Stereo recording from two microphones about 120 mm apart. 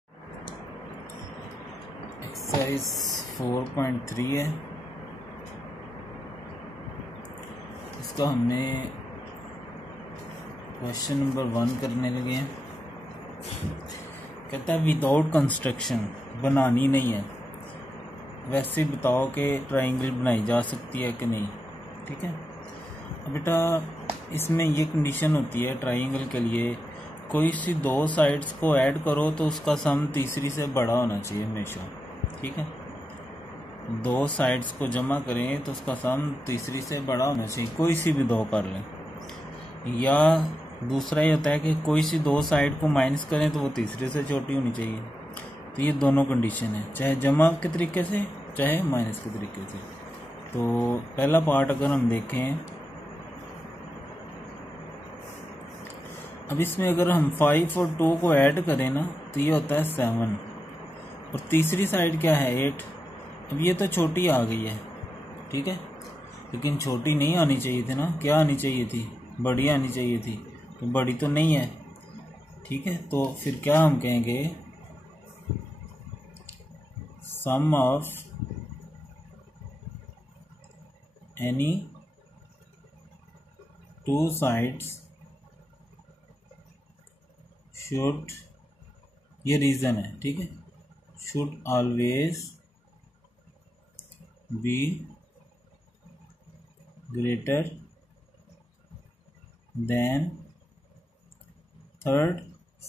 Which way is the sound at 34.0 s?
15° left (ahead or behind).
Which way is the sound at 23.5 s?
20° left (ahead or behind).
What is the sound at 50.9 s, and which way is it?
Speech, 20° left (ahead or behind).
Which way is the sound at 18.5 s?
15° left (ahead or behind).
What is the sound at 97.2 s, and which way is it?
Speech, 20° left (ahead or behind).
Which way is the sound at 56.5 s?
20° left (ahead or behind).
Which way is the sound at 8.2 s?
30° left (ahead or behind).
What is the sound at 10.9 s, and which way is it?
Speech, 30° left (ahead or behind).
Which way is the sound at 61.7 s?
20° left (ahead or behind).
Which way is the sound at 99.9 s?
20° left (ahead or behind).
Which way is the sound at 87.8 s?
25° left (ahead or behind).